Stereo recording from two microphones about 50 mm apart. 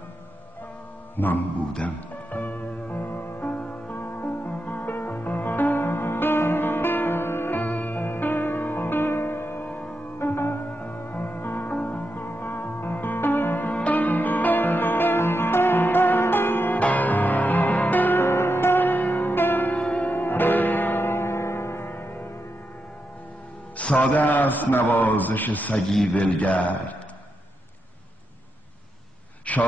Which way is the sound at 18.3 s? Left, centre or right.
Left.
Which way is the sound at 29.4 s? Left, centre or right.
Left.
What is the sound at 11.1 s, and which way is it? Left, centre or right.
Music, left.